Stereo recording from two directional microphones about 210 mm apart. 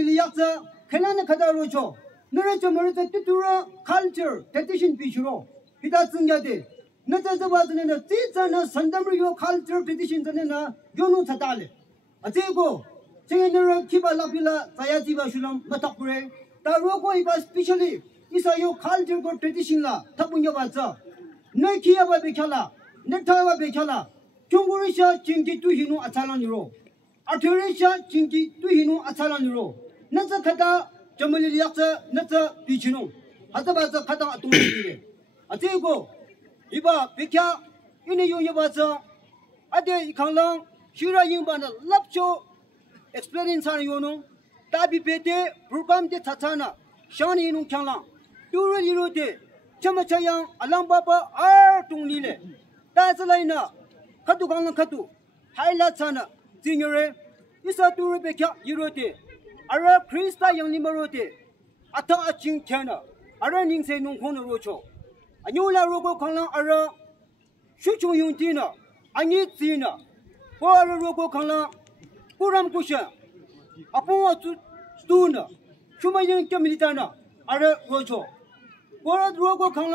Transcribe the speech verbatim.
약자 그나는 가다로죠. 너네 좀 멀어서 뜻으로 culture tradition 비주로 비다 증가돼. 너자서 봐도는 진짜나 선담으로 culture tradition 전에나 요노 찾아래. 아제고 제네럴 키발라빌라 자야지바 슐람 마타쿠레 다로고 이바 스페셜리 이사요 culture 고 tradition라 타분여 봐서 너 키야바 베캬라 너타바 베캬라 중국어샤 진기 투히노 아차란이로 아트레샤 진기 투히노 아차란이로 너자 카다 점을 약자 너자 비치노 하다바자 카다 아동이래 아제고 이바 베캬 이네 요여 봐서 아데 강랑 슈라 인바나 랍초 experience 하는 요노 따비 베데 프로그램데 차차나 샤니노 캬랑 뚜르 이로데 점차양 알랑바바 아 동리네 따슬라이나 카두 강랑 카두 하이라차나 징여레 이사 뚜르 베캬 이로데 아라 크리스타 영리머로데 아타 아칭 캬나 아라 닝세 농콘로초 아뇨라 로고 강랑 아라 슈초용티나 아니 지나 포아르 로고 강랑 꾸람 쿠샤 아포와 스투나 슈마이는 캐밀리타나 아라 로초 포아르 로고 강랑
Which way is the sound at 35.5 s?
15° right (ahead or behind).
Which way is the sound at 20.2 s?
15° right (ahead or behind).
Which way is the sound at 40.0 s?
15° right (ahead or behind).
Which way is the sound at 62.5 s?
10° right (ahead or behind).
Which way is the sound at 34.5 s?
Centre (ahead or behind).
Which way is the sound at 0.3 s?
5° right (ahead or behind).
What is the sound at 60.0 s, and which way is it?
A man's voice, 10° right (ahead or behind).